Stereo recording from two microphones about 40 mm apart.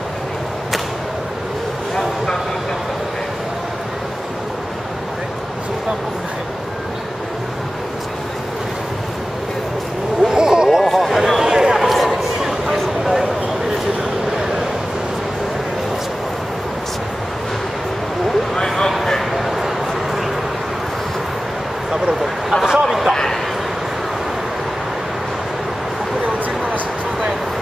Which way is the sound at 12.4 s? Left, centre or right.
Centre.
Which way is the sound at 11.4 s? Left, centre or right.
Centre.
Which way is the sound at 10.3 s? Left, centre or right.
Centre.